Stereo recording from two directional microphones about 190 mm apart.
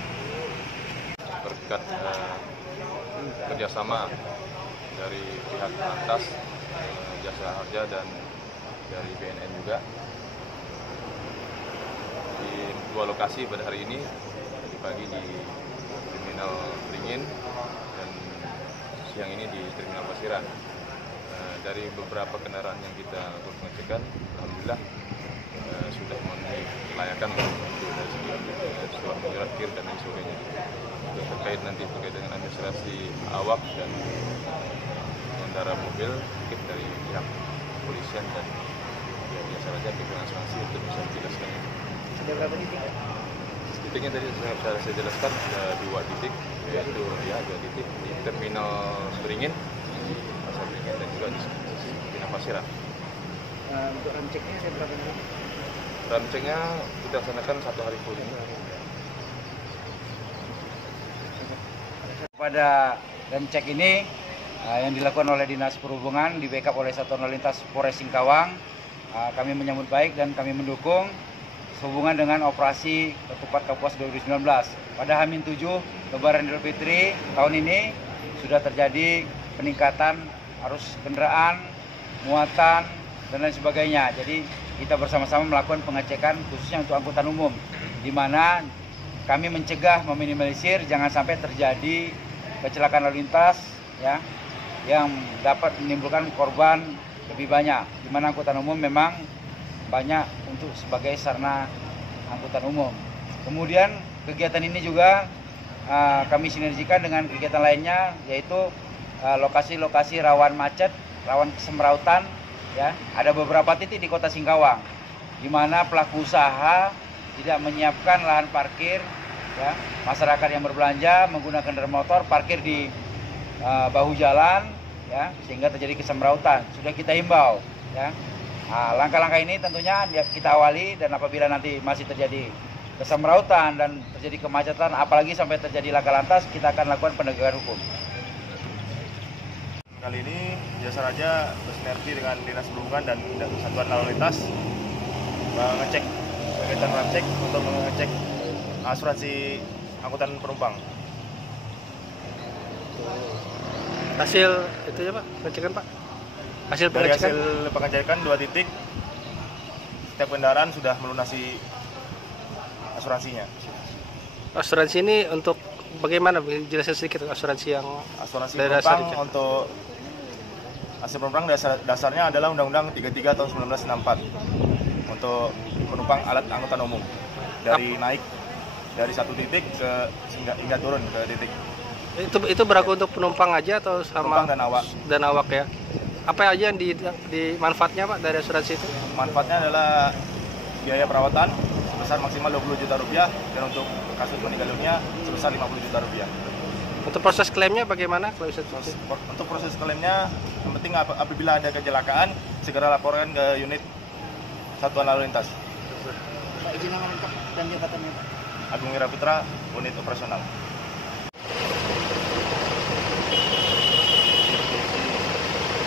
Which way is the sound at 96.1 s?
5° left (ahead or behind).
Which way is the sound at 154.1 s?
10° right (ahead or behind).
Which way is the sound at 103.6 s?
5° left (ahead or behind).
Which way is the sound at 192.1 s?
15° left (ahead or behind).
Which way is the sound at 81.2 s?
5° left (ahead or behind).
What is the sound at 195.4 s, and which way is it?
A man's voice, 20° left (ahead or behind).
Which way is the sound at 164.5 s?
5° right (ahead or behind).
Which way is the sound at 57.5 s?
Centre (ahead or behind).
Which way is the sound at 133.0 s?
Centre (ahead or behind).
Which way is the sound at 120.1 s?
Centre (ahead or behind).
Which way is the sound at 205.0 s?
20° left (ahead or behind).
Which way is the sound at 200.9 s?
25° left (ahead or behind).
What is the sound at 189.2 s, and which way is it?
A man's voice, 20° left (ahead or behind).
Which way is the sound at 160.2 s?
15° left (ahead or behind).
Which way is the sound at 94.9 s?
5° left (ahead or behind).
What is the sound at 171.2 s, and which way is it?
A man's voice, 20° left (ahead or behind).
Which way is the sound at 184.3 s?
20° left (ahead or behind).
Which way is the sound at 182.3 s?
5° right (ahead or behind).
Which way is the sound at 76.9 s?
Centre (ahead or behind).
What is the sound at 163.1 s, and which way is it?
A man's voice, 15° left (ahead or behind).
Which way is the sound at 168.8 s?
20° left (ahead or behind).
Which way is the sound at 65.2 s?
Centre (ahead or behind).